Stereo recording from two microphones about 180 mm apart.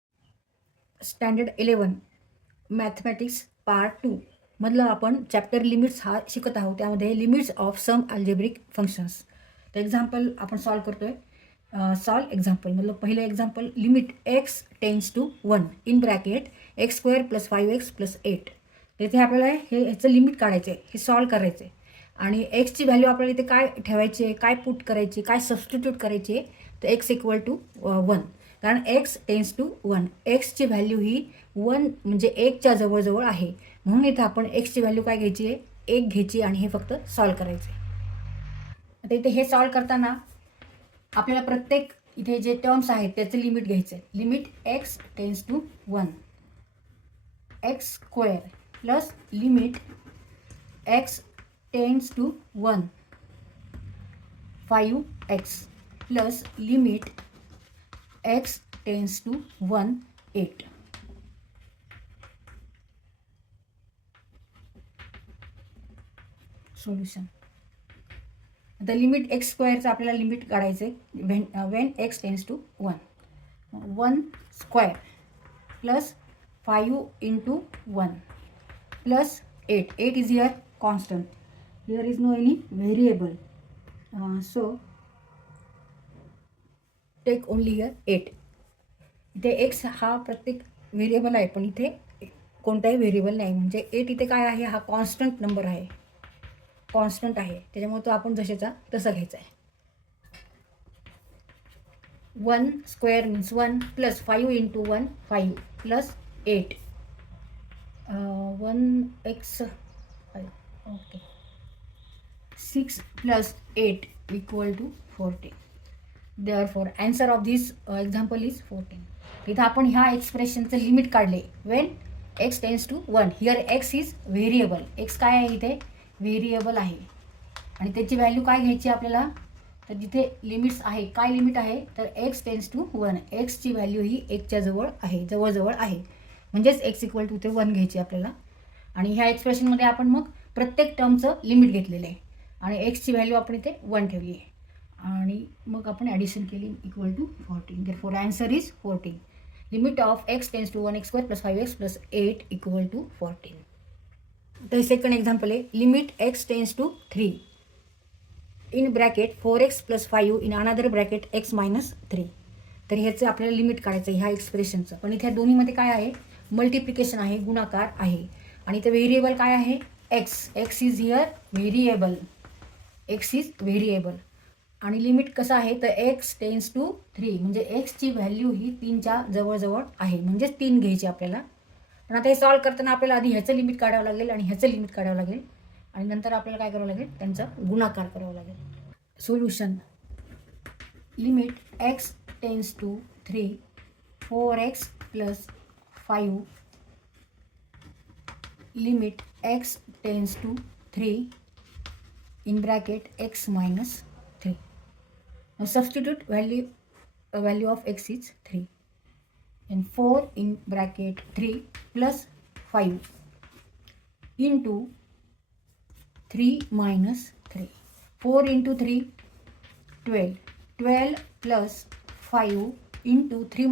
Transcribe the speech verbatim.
Standard eleven mathematics part two मधलं आपण chapter limits हा शिकत आहोत. त्यामध्ये limits of some algebraic functions. तर एक्झाम्पल आपण सॉल्व करतोय. सॉल्व एक्झाम्पल मतलब पहिलं example limit x tends to one in bracket x square plus five x plus eight. इथे आपल्याला हे ह्याचं लिमिट काढायचं आहे, हे सॉल्व करायचं आहे आणि एक्सची व्हॅल्यू आपल्याला इथे काय ठेवायची आहे, काय पुट करायची, काय सबस्टिट्यूट करायची आहे. तर एक्स इक्वल टू वन, कारण x tends to one. एक्सची value he one म्हणजे एकच्या जवळजवळ आहे, म्हणून इथं आपण एक्सची व्हॅल्यू काय घ्यायची आहे, एक घ्यायची आणि हे फक्त सॉल्व करायचं आहे. आता इथे हे सॉल्व करताना आपल्याला प्रत्येक इथे जे टर्म्स आहेत त्याचं लिमिट घ्यायचं आहे. Limit x tends to one x square plus limit x tends to one five x plus limit x tends to one eight. Solution. आता लिमिट एक्स स्क्वेअरचं आपल्याला लिमिट काढायचं आहे. Wien Wien x tends to one one square plus five into one plus eight. Eight is here constant, here is no any variable, so take only here eight. इथे x हा प्रत्येक variable आहे, पण इथे कोणताही variable नाही, म्हणजे eight इथे काय आहे, हा कॉन्स्टंट नंबर आहे, कॉन्स्टंट आहे, त्याच्यामुळे तो आपण जशाचा तसा घ्यायचा आहे. One square means one plus five into one five plus eight. One x five okay six plus eight equal to fourteen. Therefore answer of this example is fourteen. इथं आपण ह्या एक्सप्रेशनचं लिमिट काढले. Wien x tends to one, here x is variable. X काय आहे इथे, variable आहे आणि त्याची व्हॅल्यू काय घ्यायची आपल्याला. तर जिथे लिमिट्स आहे, काय लिमिट आहे तर x tends to one. एक्सची value ही एकच्या जवळ आहे, जवळजवळ आहे, म्हणजेच एक्स इक्वल टू ते वन घ्यायची आपल्याला. आणि ह्या एक्सप्रेशनमध्ये आपण मग प्रत्येक टर्मचं लिमिट घेतलेलं आहे आणि एक्सची व्हॅल्यू आपण इथे वन ठेवली आहे आणि मग आपण ॲडिशन केली equal to fourteen. Therefore answer is fourteen. Limit of x tends to one x square plus five x plus eight equal to fourteen. तर सेकंड एक्झाम्पल आहे limit x tends to three in bracket four x plus five in another bracket x minus three. तर ह्याचं आपल्याला limit काढायचं आहे ह्या एक्सप्रेशनचं. पण इथे दोन्हीमध्ये काय आहे, मल्टिप्लिकेशन आहे, गुणाकार आहे आणि इथे व्हेरिएबल काय आहे, x. X is here variable, x is variable. आणि लिमिट कसं आहे तर एक्स टेन्स टू थ्री, म्हणजे एक्सची व्हॅल्यू ही तीनच्या जवळजवळ आहे, म्हणजेच तीन घ्यायची आपल्याला. पण आता हे सॉल्व करताना आपल्याला आधी ह्याचं लिमिट काढावं लागेल आणि ह्याचं लिमिट काढावं लागेल आणि नंतर आपल्याला काय करावं लागेल, त्यांचा गुणाकार करावा लागेल. Solution. Limit x tends to three four x plus five limit x tends to three in bracket x minus three. Substitute value value of x is three and four in bracket three plus five into three minus three. four into three twelve. twelve plus five into three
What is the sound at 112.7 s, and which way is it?
A woman's voice, 55° right (ahead or behind).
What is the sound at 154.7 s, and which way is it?
A woman's voice, 45° right (ahead or behind).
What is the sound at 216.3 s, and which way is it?
A woman's voice, 55° right (ahead or behind).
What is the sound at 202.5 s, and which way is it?
Speech, 60° right (ahead or behind).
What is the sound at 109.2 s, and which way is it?
Speech, 55° right (ahead or behind).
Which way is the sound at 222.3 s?
55° right (ahead or behind).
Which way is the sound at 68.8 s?
55° right (ahead or behind).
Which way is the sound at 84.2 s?
20° right (ahead or behind).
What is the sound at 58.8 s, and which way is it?
Speech, 60° right (ahead or behind).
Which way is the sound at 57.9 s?
Centre (ahead or behind).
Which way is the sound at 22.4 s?
55° right (ahead or behind).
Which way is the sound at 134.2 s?
55° right (ahead or behind).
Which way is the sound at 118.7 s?
40° right (ahead or behind).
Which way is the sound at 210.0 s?
50° right (ahead or behind).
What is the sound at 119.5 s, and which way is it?
A woman's voice, 55° right (ahead or behind).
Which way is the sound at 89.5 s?
55° right (ahead or behind).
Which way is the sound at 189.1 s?
60° right (ahead or behind).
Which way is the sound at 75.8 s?
55° right (ahead or behind).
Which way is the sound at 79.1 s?
55° right (ahead or behind).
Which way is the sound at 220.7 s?
55° right (ahead or behind).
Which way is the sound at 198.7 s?
60° right (ahead or behind).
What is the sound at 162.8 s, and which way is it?
A woman's voice, 50° right (ahead or behind).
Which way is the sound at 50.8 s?
60° right (ahead or behind).